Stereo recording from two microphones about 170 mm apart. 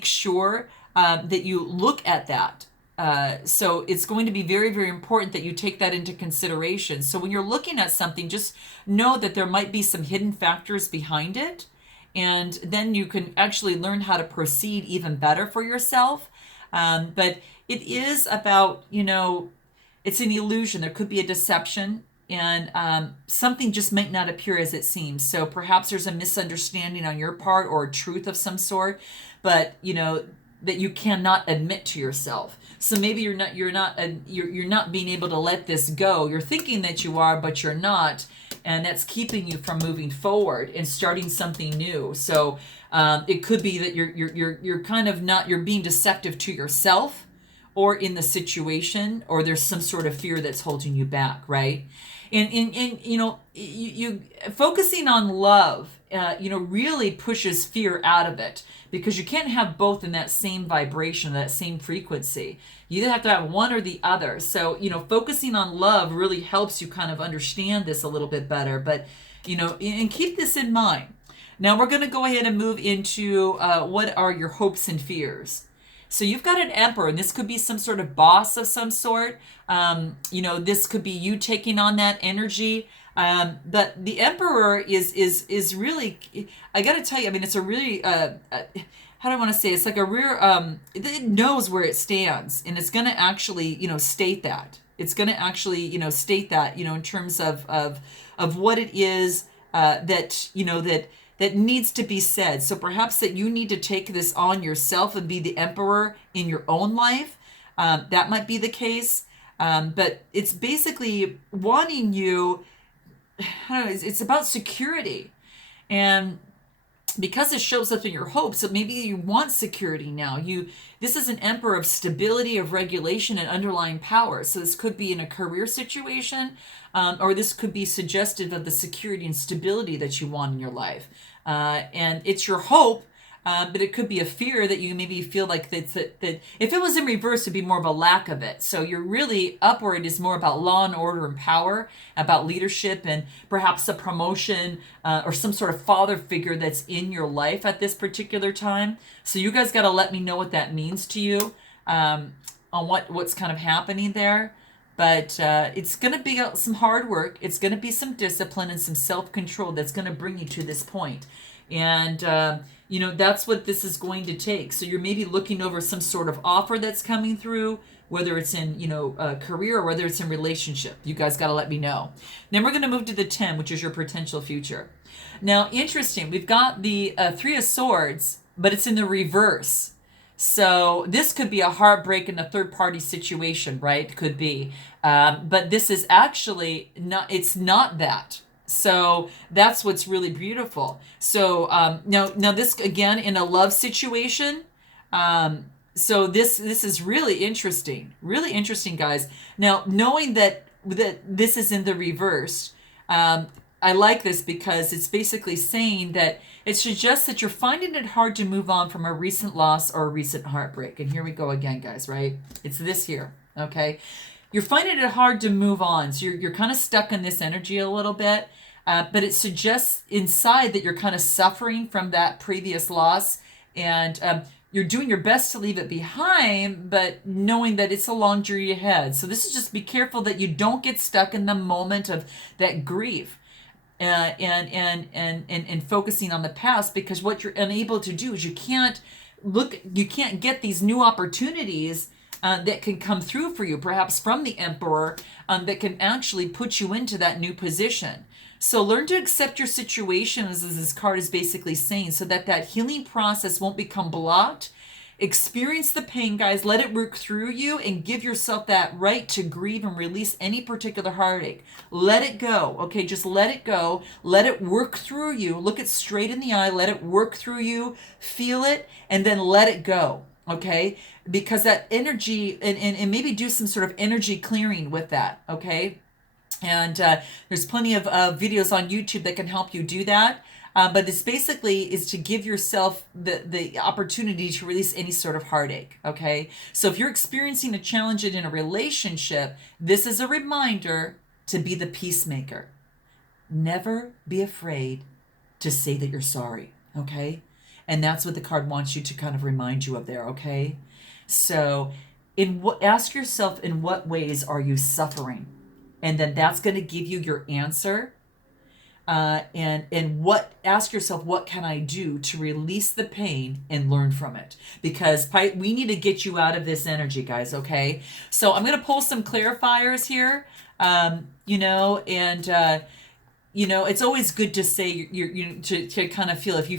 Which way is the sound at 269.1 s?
30° left (ahead or behind).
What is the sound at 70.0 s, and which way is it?
Speech, 30° left (ahead or behind).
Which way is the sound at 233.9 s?
30° left (ahead or behind).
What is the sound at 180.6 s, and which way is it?
Speech, 30° left (ahead or behind).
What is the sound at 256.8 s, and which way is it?
Speech, 30° left (ahead or behind).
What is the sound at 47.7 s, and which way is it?
Speech, 30° left (ahead or behind).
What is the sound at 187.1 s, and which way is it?
A woman's voice, 30° left (ahead or behind).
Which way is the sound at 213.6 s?
30° left (ahead or behind).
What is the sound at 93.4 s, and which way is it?
A woman's voice, 35° left (ahead or behind).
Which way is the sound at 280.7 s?
30° left (ahead or behind).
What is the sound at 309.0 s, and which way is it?
Speech, 35° left (ahead or behind).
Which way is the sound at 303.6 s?
25° left (ahead or behind).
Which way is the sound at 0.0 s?
35° left (ahead or behind).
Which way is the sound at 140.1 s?
30° left (ahead or behind).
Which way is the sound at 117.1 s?
35° left (ahead or behind).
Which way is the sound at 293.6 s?
30° left (ahead or behind).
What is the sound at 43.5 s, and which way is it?
Speech, 30° left (ahead or behind).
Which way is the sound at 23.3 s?
30° left (ahead or behind).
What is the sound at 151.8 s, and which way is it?
Speech, 30° left (ahead or behind).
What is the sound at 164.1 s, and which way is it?
Speech, 25° left (ahead or behind).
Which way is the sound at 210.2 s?
25° left (ahead or behind).